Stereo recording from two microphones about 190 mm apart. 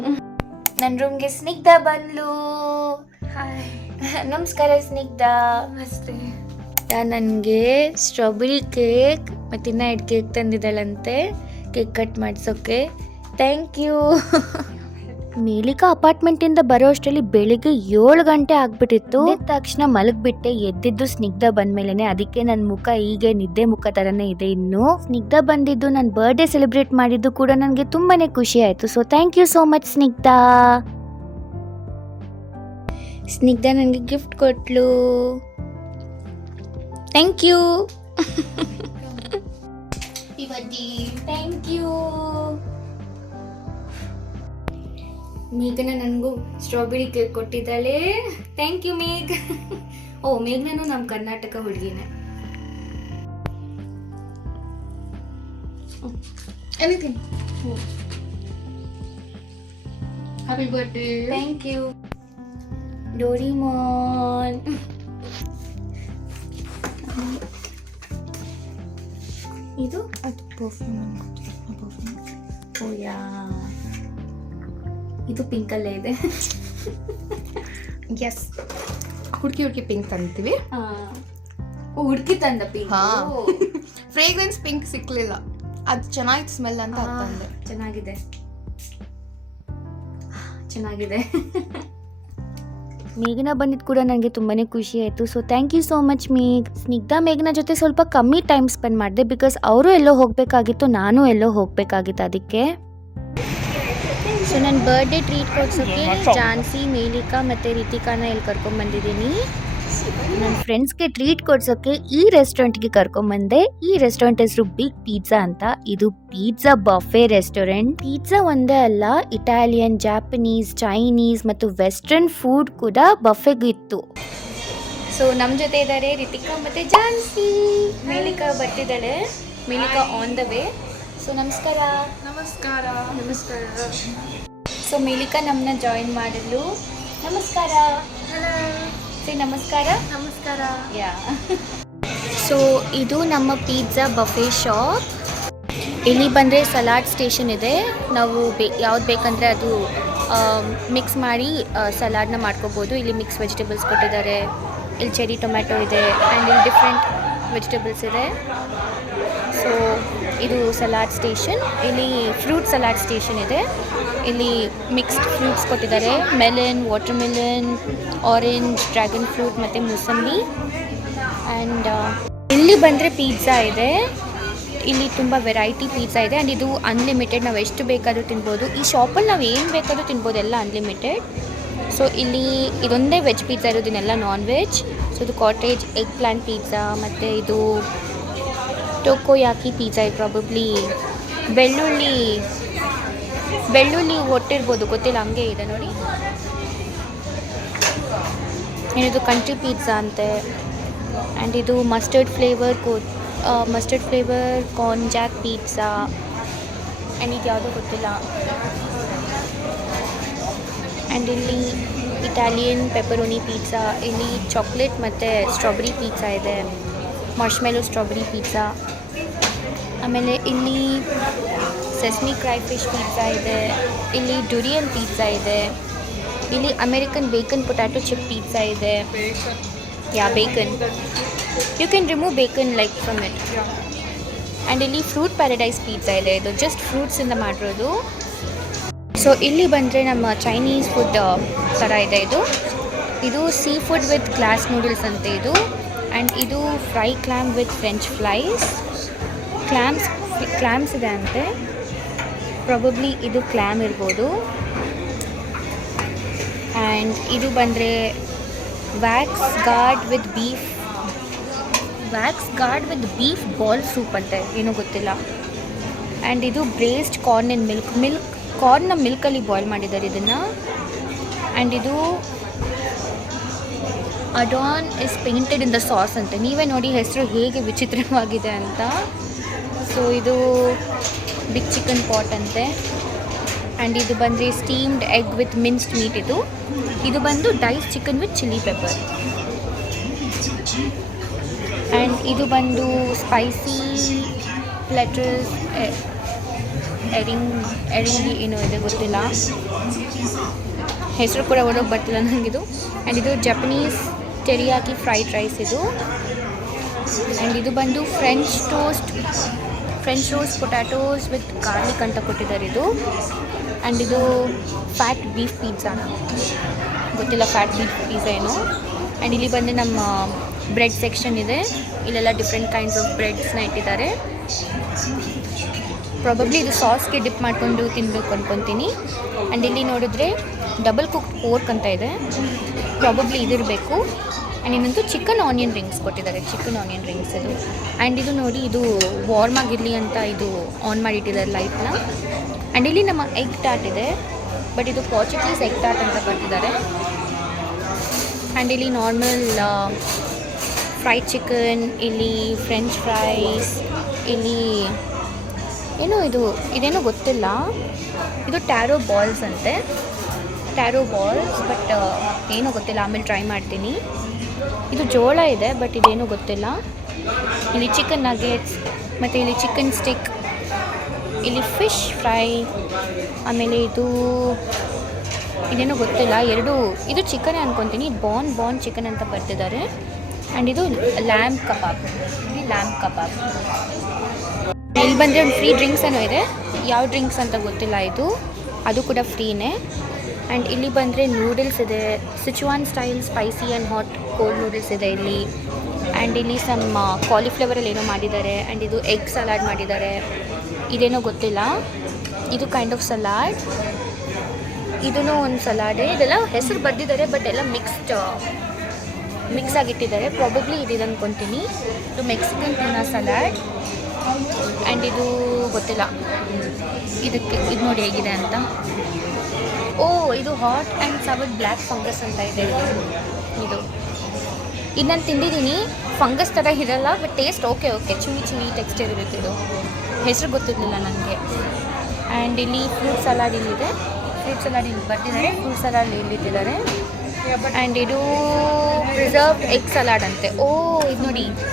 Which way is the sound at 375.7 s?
5° left (ahead or behind).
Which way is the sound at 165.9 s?
5° left (ahead or behind).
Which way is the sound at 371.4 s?
Centre (ahead or behind).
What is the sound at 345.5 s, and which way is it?
A woman's voice, centre (ahead or behind).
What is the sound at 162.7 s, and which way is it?
A woman's voice, 10° left (ahead or behind).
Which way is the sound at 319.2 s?
Centre (ahead or behind).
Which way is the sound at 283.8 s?
Centre (ahead or behind).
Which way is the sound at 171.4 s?
15° left (ahead or behind).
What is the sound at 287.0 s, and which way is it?
A woman's voice, centre (ahead or behind).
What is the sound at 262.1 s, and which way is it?
A woman's voice, centre (ahead or behind).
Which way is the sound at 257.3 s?
Centre (ahead or behind).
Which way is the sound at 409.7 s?
Centre (ahead or behind).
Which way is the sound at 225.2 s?
10° left (ahead or behind).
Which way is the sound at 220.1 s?
5° left (ahead or behind).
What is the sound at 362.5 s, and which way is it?
Speech, 5° left (ahead or behind).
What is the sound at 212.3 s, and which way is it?
Speech, centre (ahead or behind).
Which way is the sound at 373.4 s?
5° left (ahead or behind).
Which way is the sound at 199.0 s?
Centre (ahead or behind).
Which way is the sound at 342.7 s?
5° left (ahead or behind).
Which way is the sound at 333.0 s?
Centre (ahead or behind).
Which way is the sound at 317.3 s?
Centre (ahead or behind).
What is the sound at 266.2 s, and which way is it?
A woman's voice, 5° left (ahead or behind).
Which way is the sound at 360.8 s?
Centre (ahead or behind).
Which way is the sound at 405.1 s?
10° left (ahead or behind).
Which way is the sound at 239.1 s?
Centre (ahead or behind).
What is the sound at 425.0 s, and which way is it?
A woman's voice, 5° right (ahead or behind).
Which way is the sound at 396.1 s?
5° left (ahead or behind).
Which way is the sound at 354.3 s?
10° left (ahead or behind).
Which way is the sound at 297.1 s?
5° left (ahead or behind).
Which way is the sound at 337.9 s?
Centre (ahead or behind).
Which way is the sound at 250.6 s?
5° right (ahead or behind).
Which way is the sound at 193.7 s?
5° left (ahead or behind).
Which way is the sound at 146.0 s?
Centre (ahead or behind).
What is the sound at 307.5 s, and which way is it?
A woman's voice, centre (ahead or behind).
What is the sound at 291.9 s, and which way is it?
A woman's voice, 5° left (ahead or behind).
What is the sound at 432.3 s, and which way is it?
A woman's voice, centre (ahead or behind).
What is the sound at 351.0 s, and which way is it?
Speech, 5° left (ahead or behind).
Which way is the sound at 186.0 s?
5° left (ahead or behind).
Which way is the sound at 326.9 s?
5° left (ahead or behind).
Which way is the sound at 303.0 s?
Centre (ahead or behind).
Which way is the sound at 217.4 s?
5° left (ahead or behind).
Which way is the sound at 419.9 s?
10° left (ahead or behind).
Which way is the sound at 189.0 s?
5° right (ahead or behind).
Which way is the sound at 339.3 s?
Centre (ahead or behind).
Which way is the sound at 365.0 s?
10° left (ahead or behind).